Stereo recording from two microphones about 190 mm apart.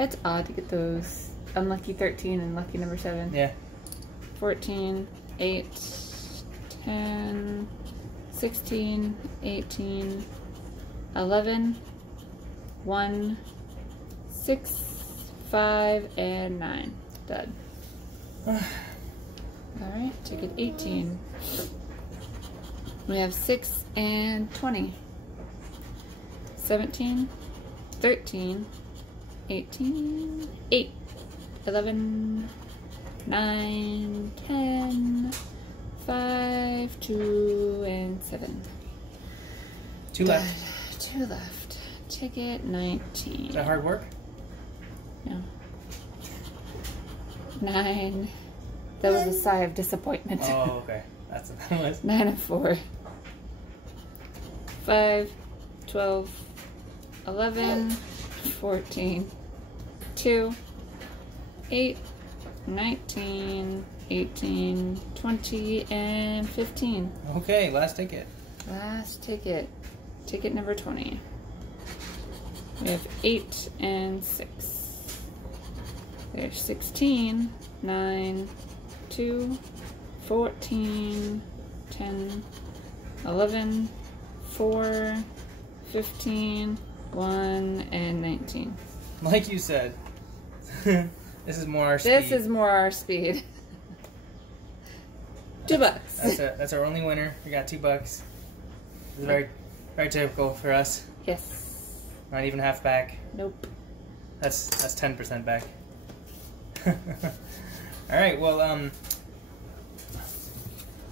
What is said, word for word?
That's odd to get those unlucky thirteen and lucky number seven. Yeah. fourteen, eight, ten, sixteen, eighteen, eleven, one, six, five, and nine. Done. Alright, ticket eighteen. We have six and twenty. seventeen, thirteen, eighteen, eight, eleven, nine, ten, five, two, and seven. Two Done. left. Two left. Ticket nineteen. Is that hard work? No. Nine. That was a sigh of disappointment. Oh, okay. That's what that was. Nine and four. Five, twelve, eleven, fourteen, two, eight, nineteen, eighteen, twenty, and fifteen. Okay, last ticket. Last ticket. Ticket number twenty. We have eight and six. There's sixteen, nine, two, fourteen, ten, eleven, four, fifteen, one, and nineteen. Like you said, this is more our speed. This is more our speed. Two bucks. That's, a, that's our only winner. We got two bucks. This is very, very typical for us. Yes. Not even half back. Nope. That's that's ten percent back. All right. Well, um.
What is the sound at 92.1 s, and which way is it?
A woman's voice, 20° left (ahead or behind).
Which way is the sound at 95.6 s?
25° left (ahead or behind).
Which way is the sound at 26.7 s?
25° left (ahead or behind).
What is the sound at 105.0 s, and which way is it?
Speech, 60° right (ahead or behind).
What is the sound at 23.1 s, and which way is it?
Speech, 25° left (ahead or behind).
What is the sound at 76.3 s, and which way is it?
Speech, 30° left (ahead or behind).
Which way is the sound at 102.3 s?
60° right (ahead or behind).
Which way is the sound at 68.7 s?
20° left (ahead or behind).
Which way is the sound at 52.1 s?
25° left (ahead or behind).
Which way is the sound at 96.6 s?
60° right (ahead or behind).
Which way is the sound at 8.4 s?
25° left (ahead or behind).